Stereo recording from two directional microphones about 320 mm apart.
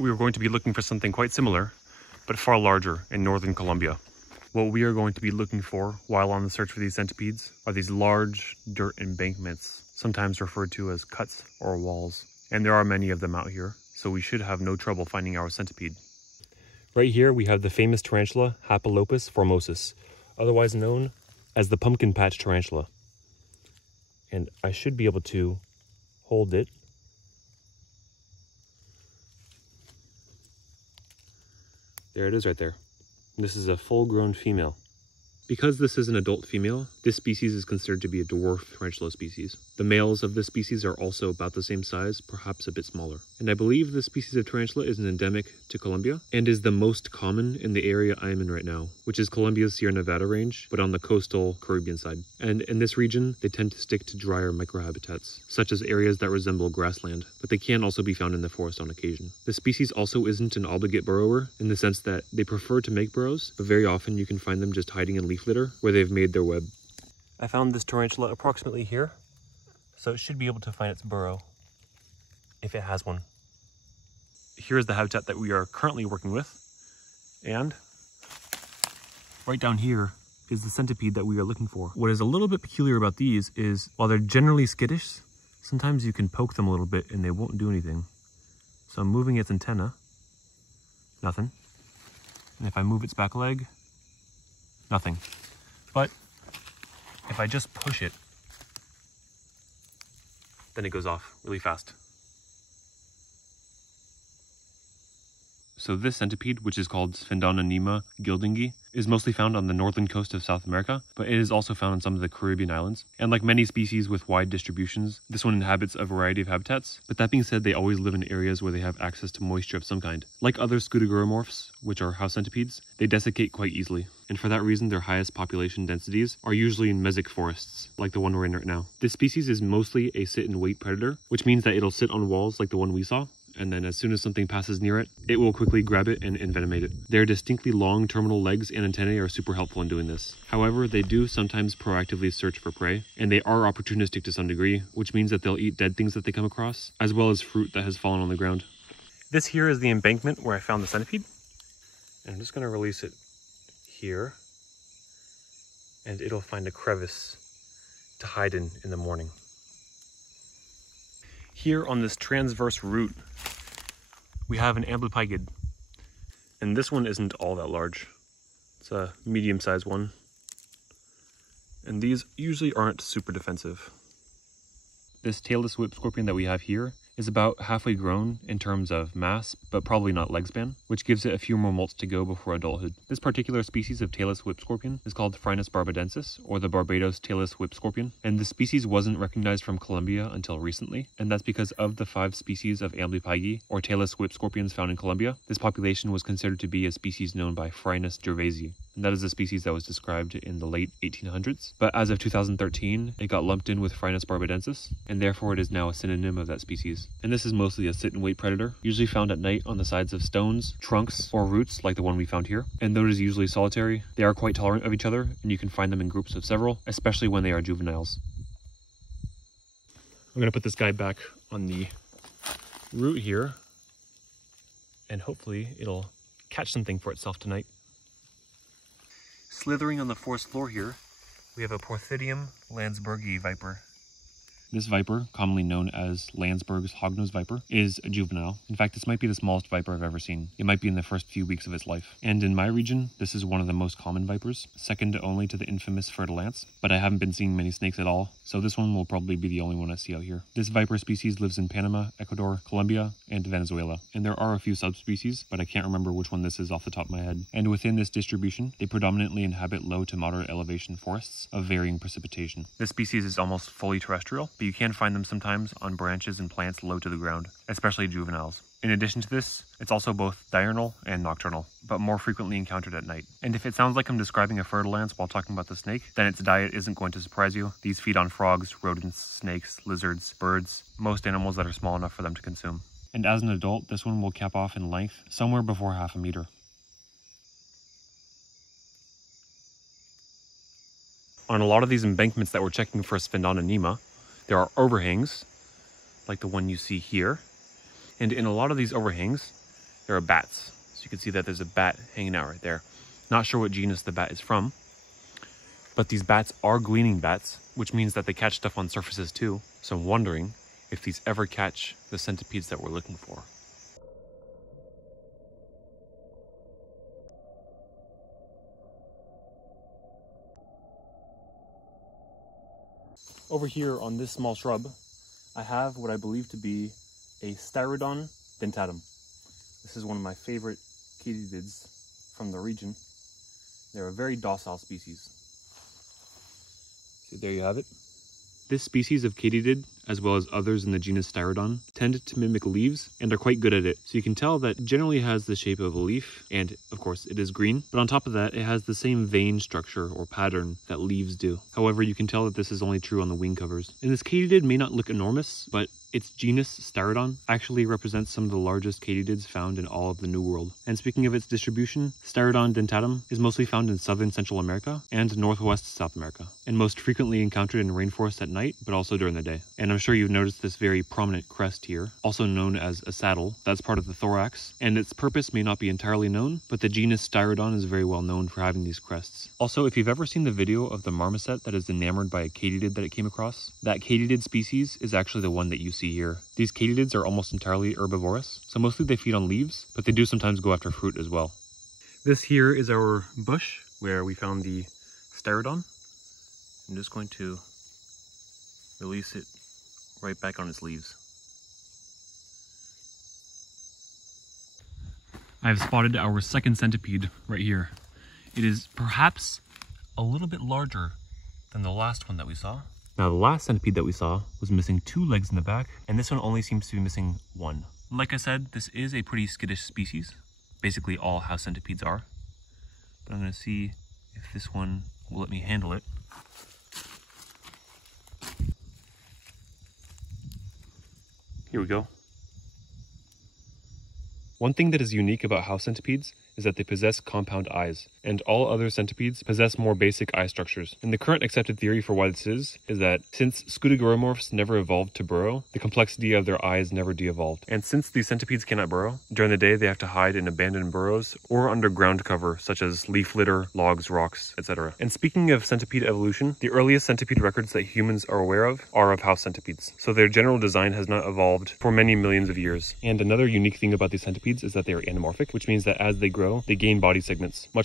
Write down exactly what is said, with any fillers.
We are going to be looking for something quite similar, but far larger in northern Colombia. What we are going to be looking for while on the search for these centipedes are these large dirt embankments, sometimes referred to as cuts or walls. And there are many of them out here, so we should have no trouble finding our centipede. Right here we have the famous tarantula Hapalopus formosus, otherwise known as the pumpkin patch tarantula. And I should be able to hold it. There it is right there. This is a full-grown female. Because this is an adult female, this species is considered to be a dwarf tarantula species. The males of this species are also about the same size, perhaps a bit smaller. And I believe this species of tarantula is an endemic to Colombia and is the most common in the area I am in right now, which is Colombia's Sierra Nevada range, but on the coastal Caribbean side. And in this region, they tend to stick to drier microhabitats, such as areas that resemble grassland, but they can also be found in the forest on occasion. The species also isn't an obligate burrower in the sense that they prefer to make burrows, but very often you can find them just hiding in leaf litter where they've made their web. I found this tarantula approximately here, so it should be able to find its burrow, if it has one. Here's the habitat that we are currently working with, and right down here is the centipede that we are looking for. What is a little bit peculiar about these is, while they're generally skittish, sometimes you can poke them a little bit and they won't do anything. So I'm moving its antenna, nothing. And if I move its back leg, nothing. But if I just push it, then it goes off really fast. So this centipede, which is called Sphendononema gildingi, is mostly found on the northern coast of South America, but it is also found on some of the Caribbean islands. And like many species with wide distributions, this one inhabits a variety of habitats. But that being said, they always live in areas where they have access to moisture of some kind. Like other scutagoromorphs, which are house centipedes, they desiccate quite easily. And for that reason, their highest population densities are usually in mesic forests, like the one we're in right now. This species is mostly a sit-and-wait predator, which means that it'll sit on walls like the one we saw, and then as soon as something passes near it, it will quickly grab it and envenomate it. Their distinctly long terminal legs and antennae are super helpful in doing this. However, they do sometimes proactively search for prey, and they are opportunistic to some degree, which means that they'll eat dead things that they come across, as well as fruit that has fallen on the ground. This here is the embankment where I found the centipede, and I'm just going to release it here, and it'll find a crevice to hide in in the morning. Here on this transverse route, we have an amblypygid, and this one isn't all that large. It's a medium-sized one, and these usually aren't super defensive. This tailless whip scorpion that we have here is about halfway grown in terms of mass, but probably not leg span, which gives it a few more molts to go before adulthood. This particular species of tailless whip scorpion is called Phrynis barbadensis, or the Barbados tailless whip scorpion, and the species wasn't recognized from Colombia until recently, and that's because of the five species of amblypygi, or tailless whip scorpions found in Colombia. This population was considered to be a species known by Phrynis gervaisii, and that is a species that was described in the late eighteen hundreds, but as of two thousand thirteen, it got lumped in with Phrynis barbadensis, and therefore it is now a synonym of that species. And this is mostly a sit-and-wait predator, usually found at night on the sides of stones, trunks, or roots like the one we found here. And though it is usually solitary, they are quite tolerant of each other, and you can find them in groups of several, especially when they are juveniles. I'm going to put this guy back on the root here, and hopefully it'll catch something for itself tonight. Slithering on the forest floor here, we have a Porthidium landsbergii viper. This viper, commonly known as Landsberg's hognose viper, is a juvenile. In fact, this might be the smallest viper I've ever seen. It might be in the first few weeks of its life. And in my region, this is one of the most common vipers, second only to the infamous fer-de-lance, but I haven't been seeing many snakes at all, so this one will probably be the only one I see out here. This viper species lives in Panama, Ecuador, Colombia, and Venezuela. And there are a few subspecies, but I can't remember which one this is off the top of my head. And within this distribution, they predominantly inhabit low to moderate elevation forests of varying precipitation. This species is almost fully terrestrial, but you can find them sometimes on branches and plants low to the ground, especially juveniles. In addition to this, it's also both diurnal and nocturnal, but more frequently encountered at night. And if it sounds like I'm describing a fer-de-lance while talking about the snake, then its diet isn't going to surprise you. These feed on frogs, rodents, snakes, lizards, birds, most animals that are small enough for them to consume. And as an adult, this one will cap off in length somewhere before half a meter. On a lot of these embankments that we're checking for Sphendononema, there are overhangs, like the one you see here. And in a lot of these overhangs, there are bats. So you can see that there's a bat hanging out right there. Not sure what genus the bat is from, but these bats are gleaning bats, which means that they catch stuff on surfaces too. So I'm wondering if these ever catch the centipedes that we're looking for. Over here on this small shrub, I have what I believe to be a Styrodon dentatum. This is one of my favorite katydids from the region. They're a very docile species. So there you have it. This species of katydid, as well as others in the genus Styrodon, tend to mimic leaves and are quite good at it. So you can tell that it generally has the shape of a leaf, and of course it is green, but on top of that it has the same vein structure or pattern that leaves do. However, you can tell that this is only true on the wing covers. And this katydid may not look enormous, but its genus Styrodon actually represents some of the largest katydids found in all of the New World. And speaking of its distribution, Styrodon dentatum is mostly found in southern Central America and northwest South America, and most frequently encountered in rainforests at night, but also during the day. And I'm sure you've noticed this very prominent crest here, also known as a saddle. That's part of the thorax, and its purpose may not be entirely known, but the genus Styrodon is very well known for having these crests. Also, if you've ever seen the video of the marmoset that is enamored by a katydid that it came across, that katydid species is actually the one that you see here. These katydids are almost entirely herbivorous, so mostly they feed on leaves, but they do sometimes go after fruit as well. This here is our bush where we found the Styrodon. I'm just going to release it right back on its leaves. I've spotted our second centipede right here. It is perhaps a little bit larger than the last one that we saw. Now, the last centipede that we saw was missing two legs in the back, and this one only seems to be missing one. Like I said, this is a pretty skittish species. Basically all house centipedes are. But I'm going to see if this one will let me handle it. Here we go. One thing that is unique about house centipedes is that they possess compound eyes, and all other centipedes possess more basic eye structures. And the current accepted theory for why this is, is that since scutogoromorphs never evolved to burrow, the complexity of their eyes never de-evolved. And since these centipedes cannot burrow, during the day they have to hide in abandoned burrows or under ground cover, such as leaf litter, logs, rocks, et cetera. And speaking of centipede evolution, the earliest centipede records that humans are aware of are of house centipedes. So their general design has not evolved for many millions of years. And another unique thing about these centipedes is that they are anamorphic, which means that as they grow, they gain body segments, much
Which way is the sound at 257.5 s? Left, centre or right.
Centre.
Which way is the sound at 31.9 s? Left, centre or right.
Centre.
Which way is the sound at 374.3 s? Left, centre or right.
Centre.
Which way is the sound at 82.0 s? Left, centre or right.
Centre.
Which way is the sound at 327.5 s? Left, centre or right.
Centre.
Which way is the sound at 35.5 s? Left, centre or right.
Centre.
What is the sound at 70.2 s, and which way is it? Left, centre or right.
Speech, centre.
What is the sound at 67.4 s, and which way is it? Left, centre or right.
Speech, centre.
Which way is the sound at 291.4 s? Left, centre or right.
Centre.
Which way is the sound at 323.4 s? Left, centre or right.
Centre.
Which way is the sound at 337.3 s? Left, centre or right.
Centre.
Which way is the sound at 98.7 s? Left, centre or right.
Centre.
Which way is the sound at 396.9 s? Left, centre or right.
Centre.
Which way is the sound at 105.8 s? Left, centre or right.
Centre.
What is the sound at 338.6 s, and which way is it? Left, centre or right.
Speech, centre.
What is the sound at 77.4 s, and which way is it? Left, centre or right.
Walk, centre.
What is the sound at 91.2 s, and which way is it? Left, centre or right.
Cricket, centre.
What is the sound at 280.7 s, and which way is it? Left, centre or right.
Speech, centre.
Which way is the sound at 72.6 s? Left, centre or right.
Centre.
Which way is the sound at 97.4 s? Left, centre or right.
Centre.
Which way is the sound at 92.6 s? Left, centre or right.
Centre.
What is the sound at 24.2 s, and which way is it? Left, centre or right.
Speech, left.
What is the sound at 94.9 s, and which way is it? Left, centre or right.
Speech, centre.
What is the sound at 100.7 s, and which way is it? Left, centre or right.
Speech, centre.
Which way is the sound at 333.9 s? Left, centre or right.
Centre.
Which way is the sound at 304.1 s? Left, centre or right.
Centre.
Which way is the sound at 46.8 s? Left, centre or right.
Centre.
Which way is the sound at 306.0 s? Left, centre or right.
Centre.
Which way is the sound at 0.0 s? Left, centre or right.
Centre.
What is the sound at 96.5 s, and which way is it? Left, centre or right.
Horse, left.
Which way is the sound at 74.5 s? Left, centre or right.
Centre.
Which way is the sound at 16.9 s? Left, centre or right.
Left.